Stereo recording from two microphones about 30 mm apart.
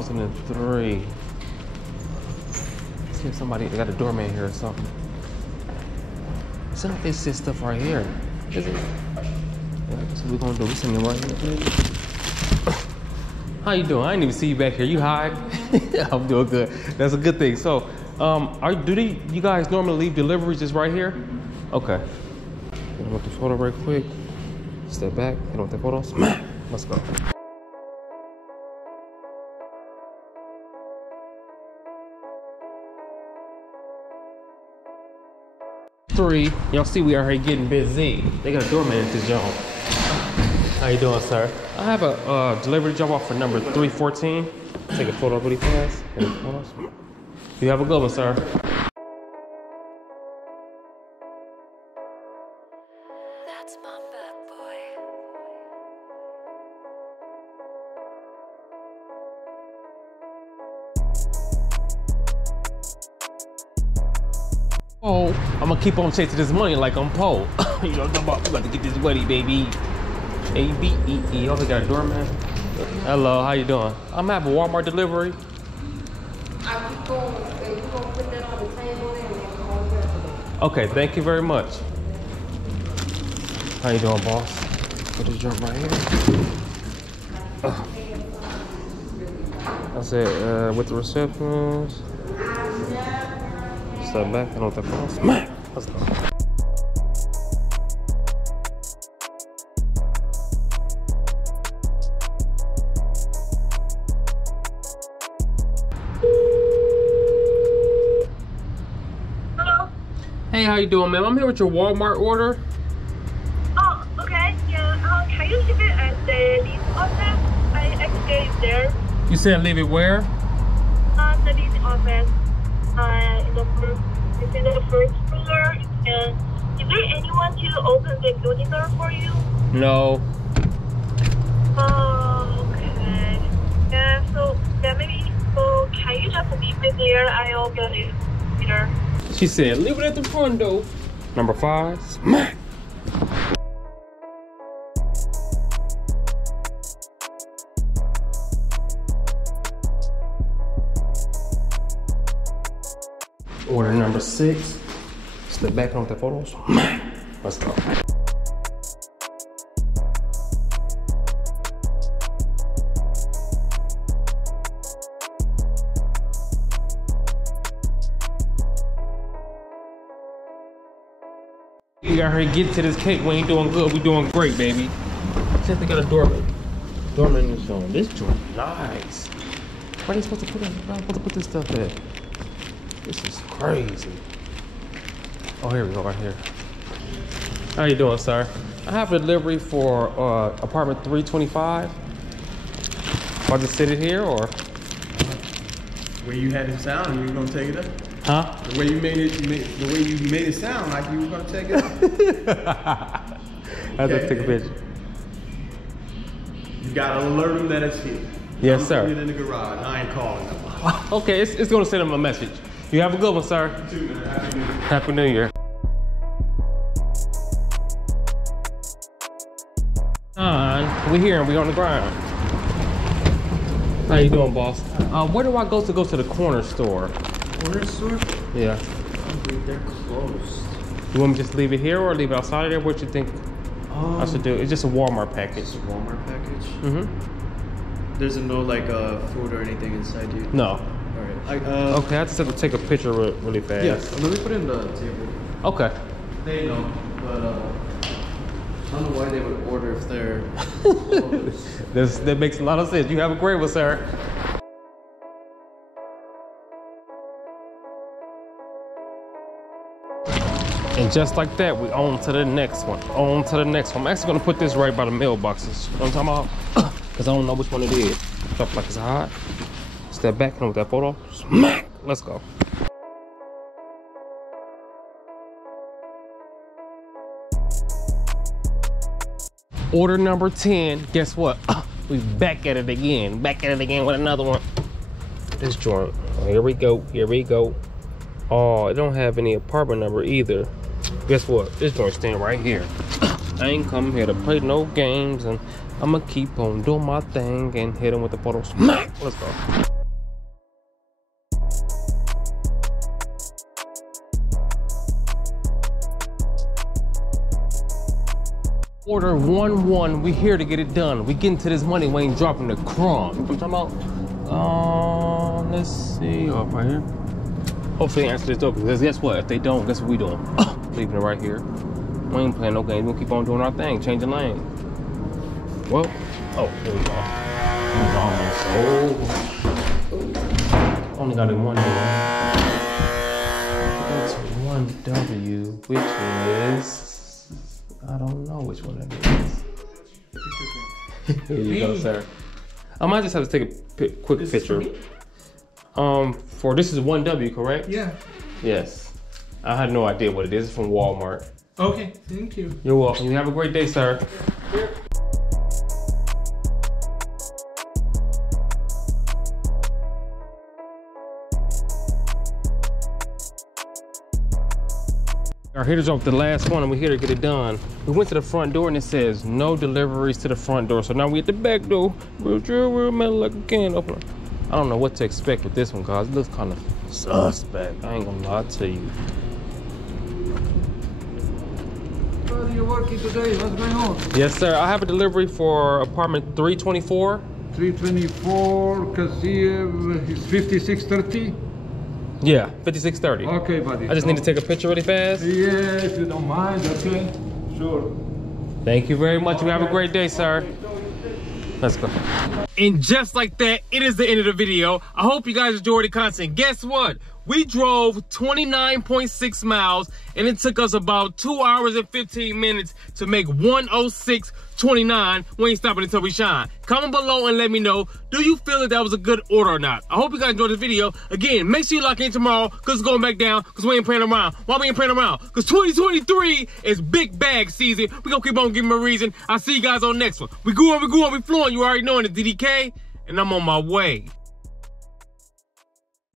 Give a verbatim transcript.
two thousand three. Let's see if somebody, they got a doorman here or something. It's not this shit stuff right here, is it? Yeah, that's what we're gonna do. We're sitting right here, baby. How you doing? I didn't even see you back here. You high? I'm doing good. That's a good thing. So, um, are do they, you guys normally leave deliveries just right here? Okay. Get with the photo right quick. Step back. Get with the photos. Let's go. Three. Y'all see we are here getting busy. They got a doorman at this job. How you doing, sir? I have a uh, delivery job off for number three fourteen. Take a photo really fast. You have a good one, sir. That's my bad boy. Oh, I'm gonna keep on chasing this money like I'm Poe. You know what I'm about? We about to get this money, baby. A B E E. Oh, they got a doorman. Hello, how you doing? I'm having a Walmart delivery. I keep going. We're gonna put that on the table and then call the rest of it. Okay, thank you very much. How you doing, boss? Put this jump right here. Uh. I said, uh, with the receptionist. Step back. I don't think I'm smack. Let's go. Hey, how you doing, ma'am? I'm here with your Walmart order. Oh, okay. Yeah. Um, can you leave it at the lease office? I actually gave there. You said leave it where? Um, the lease office. Uh, in the first, it's in the first floor. And is there anyone to open the building door for you? No. Oh, okay. Yeah. So yeah, maybe. So can you just leave it there? I'll get it later. She said, leave it at the front door. Number five, smack. Order number six. Slip back on the photos. Let's go. We got her get to this cake. We ain't doing good. We doing great, baby. Since they got a doorman. Doorman is showing. This joint nice. Where are they supposed to put it? Where are they supposed to put this stuff at? This is crazy. Oh, here we go, right here. How you doing, sir? I have a delivery for uh, apartment three twenty-five. I'll just sit it here, or? Where you had it sound, you were gonna take it up? Huh? The way you made it, you made, the way you made it sound like you were gonna take it. I have to take a picture. You gotta alert them that it's here. Yes, I'm sir. It in the garage. I ain't calling them. Okay, it's, it's gonna send them a message. You have a good one, sir. You too, man. Happy New Year. Happy New Year. Nine, we here and we on the grind. How you doing, boss? Uh, where do I go to go to the corner store? Corner store? Yeah. Oh, dude, they're closed. You want me to just leave it here or leave it outside of there? What you think um, I should do? It's just a Walmart package. It's a Walmart package? Mm-hmm. There's no like uh, food or anything inside, dude? No. All right. I, uh, okay, I just have to take a picture re really fast. Yes. Yeah, let me put it in the table. Okay. They know, but uh, I don't know why they would order if they're this, that makes a lot of sense. You have a great one, sir. And just like that, we on to the next one. On to the next one. I'm actually gonna put this right by the mailboxes. You know what I'm talking about? Because I don't know which one it is. Stuff like it's hot. Step back and with that photo. Smack! Let's go. Order number ten. Guess what? Uh, we back at it again. Back at it again with another one. This joint. Oh, here we go. Here we go. Oh, it don't have any apartment number either. Guess what? This joint stand right here. I ain't come here to play no games, and I'ma keep on doing my thing and hit him with the photo. Smack! Let's go. Order one one, we here to get it done. We getting to this money, we ain't dropping the crumb. I'm talking about, uh, let's see, oh, right here. Hopefully they answer this door, because guess what? If they don't, guess what we doing? Oh, leaving it right here. We ain't playing no games, we'll keep on doing our thing, changing lane. Well, oh, here we go. Oh, only got it one door. That's one W, which is, I don't know which one that is. Here you go, sir. I might just have to take a quick this picture. Um, for this is one W, correct? Yeah. Yes. I had no idea what it is. It's from Walmart. Okay, thank you. You're welcome. You have a great day, sir. Here. We're here to drop the last one and we're here to get it done. We went to the front door and it says no deliveries to the front door. So now we at the back door. Real true, real metal like a can opener. I don't know what to expect with this one, guys. It looks kind of suspect. I ain't gonna lie to you. Well, you're working today. What's going on? Yes, sir. I have a delivery for apartment three twenty-four. three twenty-four, Kaziev is fifty-six thirty. Yeah, fifty-six thirty. Okay, buddy. I just so, need to take a picture really fast. Yeah, if you don't mind, okay? Sure. Thank you very much. Okay. You have a great day, sir. Let's go. And just like that, it is the end of the video. I hope you guys enjoyed the content. Guess what? We drove twenty-nine point six miles and it took us about two hours and fifteen minutes to make one oh six twenty-nine. We ain't stopping until we shine. Comment below and let me know, do you feel that that was a good order or not? I hope you guys enjoyed this video. Again, make sure you lock in tomorrow because it's going back down because we ain't playing around. Why we ain't playing around? Because twenty twenty-three is big bag season. We gonna keep on giving them a reason. I'll see you guys on the next one. We going, we going, we flowing. You already know it's D D K and I'm on my way.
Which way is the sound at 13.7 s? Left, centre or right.
Centre.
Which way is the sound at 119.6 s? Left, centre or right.
Right.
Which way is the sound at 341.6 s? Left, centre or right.
Centre.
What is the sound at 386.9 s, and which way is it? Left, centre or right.
Speech, centre.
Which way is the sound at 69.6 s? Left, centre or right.
Right.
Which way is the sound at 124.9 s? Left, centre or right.
Right.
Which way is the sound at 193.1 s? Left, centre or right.
Right.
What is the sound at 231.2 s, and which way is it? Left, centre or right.
Speech, centre.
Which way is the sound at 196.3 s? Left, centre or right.
Right.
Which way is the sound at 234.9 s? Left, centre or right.
Centre.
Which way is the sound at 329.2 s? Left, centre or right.
Right.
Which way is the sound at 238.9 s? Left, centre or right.
Centre.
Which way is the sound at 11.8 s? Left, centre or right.
Right.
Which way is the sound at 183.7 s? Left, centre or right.
Right.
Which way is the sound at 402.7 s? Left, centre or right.
Right.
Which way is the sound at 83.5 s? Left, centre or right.
Right.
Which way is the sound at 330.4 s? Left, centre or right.
Right.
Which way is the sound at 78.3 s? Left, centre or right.
Right.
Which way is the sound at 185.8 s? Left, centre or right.
Right.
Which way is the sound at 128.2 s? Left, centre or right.
Centre.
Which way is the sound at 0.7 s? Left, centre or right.
Centre.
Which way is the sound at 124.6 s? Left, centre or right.
Right.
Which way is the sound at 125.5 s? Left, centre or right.
Right.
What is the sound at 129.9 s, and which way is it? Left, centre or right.
Speech, right.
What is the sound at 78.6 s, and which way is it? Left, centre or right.
Vehicle, right.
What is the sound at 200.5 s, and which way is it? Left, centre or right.
A man's voice, right.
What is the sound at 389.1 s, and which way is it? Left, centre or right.
Speech, right.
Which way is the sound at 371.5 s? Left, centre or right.
Right.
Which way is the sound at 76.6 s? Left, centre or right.
Right.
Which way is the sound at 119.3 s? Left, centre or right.
Right.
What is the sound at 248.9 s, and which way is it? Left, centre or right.
A man's voice, right.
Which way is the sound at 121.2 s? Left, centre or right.
Right.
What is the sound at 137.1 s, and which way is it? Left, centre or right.
Speech, right.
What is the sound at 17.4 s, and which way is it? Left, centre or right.
A man's voice, right.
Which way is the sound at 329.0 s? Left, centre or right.
Right.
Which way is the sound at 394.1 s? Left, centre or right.
Centre.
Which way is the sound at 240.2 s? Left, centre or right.
Centre.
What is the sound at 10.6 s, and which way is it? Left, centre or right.
A man's voice, right.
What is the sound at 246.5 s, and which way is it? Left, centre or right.
A man's voice, right.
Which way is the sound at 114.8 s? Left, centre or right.
Right.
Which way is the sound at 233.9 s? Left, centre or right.
Centre.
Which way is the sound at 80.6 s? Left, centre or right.
Right.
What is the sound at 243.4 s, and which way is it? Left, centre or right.
A woman's voice, right.